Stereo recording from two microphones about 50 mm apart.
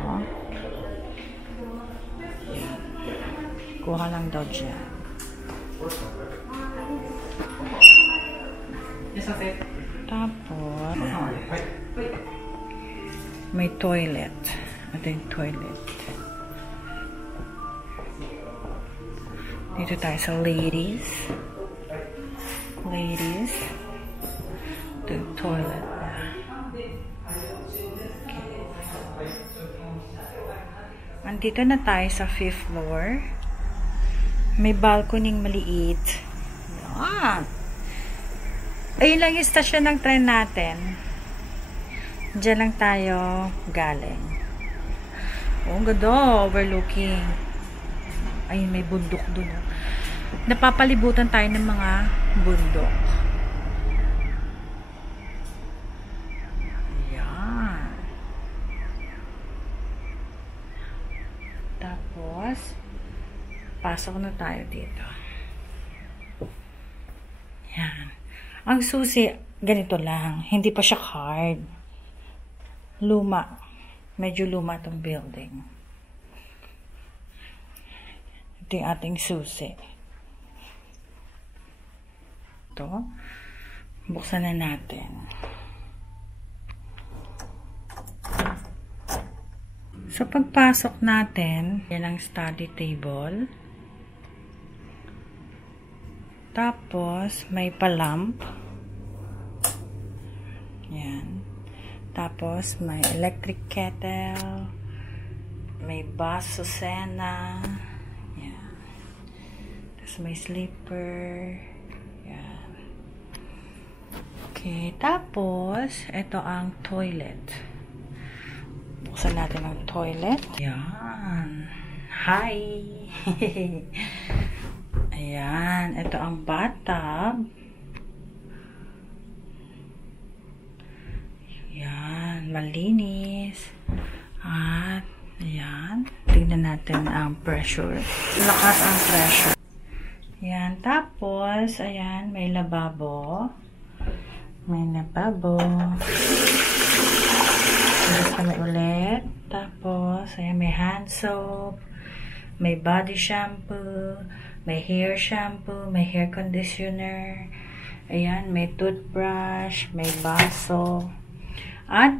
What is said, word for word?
Oh. Kuha lang daw dyan. Tapos, may toilet. Ito yung toilet. Dito tayo sa ladies. Ladies. Ito yung toilet. Andito na tayo sa fifth floor. May balcony maliit. Ah! Ayun lang yung stasyon ng tren natin. Diyan lang tayo galing. Oh, ang ganda. Overlooking. Ayun, may bundok dun. Oh. Napapalibutan tayo ng mga bundok. Ayan. Tapos, pasok na tayo dito. Yan. Ang susi, ganito lang. Hindi pa siya card. Luma. Medyo luma itong building. Ito yung ating susi. Ito. Buksan na natin. So, pagpasok natin, yan ang study table. Tapos, may pa-lamp. Yan. Tapos, may electric kettle. May basosena. Yan. Tapos, may slipper. Yan. Okay. Tapos, ito ang toilet. Buksan natin ang toilet. Yan. Hi! Ayan. Ito ang bathtub. Ayan. Malinis. At, ayan. Tingnan natin ang pressure. Lakas ang pressure. Ayan. Tapos, ayan. May lababo. May lababo. Tapos kami ulit. Tapos, ayan. May hand soap. May body shampoo. May hair shampoo, may hair conditioner, ayan, may toothbrush, may baso, at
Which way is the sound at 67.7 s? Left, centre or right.
Left.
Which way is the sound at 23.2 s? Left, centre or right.
Centre.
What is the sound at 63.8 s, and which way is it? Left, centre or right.
A woman's voice, left.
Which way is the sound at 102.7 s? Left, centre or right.
Left.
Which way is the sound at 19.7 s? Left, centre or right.
Left.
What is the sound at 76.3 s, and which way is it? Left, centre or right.
Train, left.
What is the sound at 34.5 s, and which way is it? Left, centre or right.
A woman's voice, centre.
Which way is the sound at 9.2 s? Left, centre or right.
Left.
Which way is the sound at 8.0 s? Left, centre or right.
Centre.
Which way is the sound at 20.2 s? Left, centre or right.
Left.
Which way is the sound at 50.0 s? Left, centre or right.
Centre.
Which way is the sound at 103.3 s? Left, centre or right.
Left.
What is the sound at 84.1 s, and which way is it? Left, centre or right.
Speech, left.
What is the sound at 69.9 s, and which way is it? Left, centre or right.
Speech, left.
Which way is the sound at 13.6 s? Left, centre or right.
Left.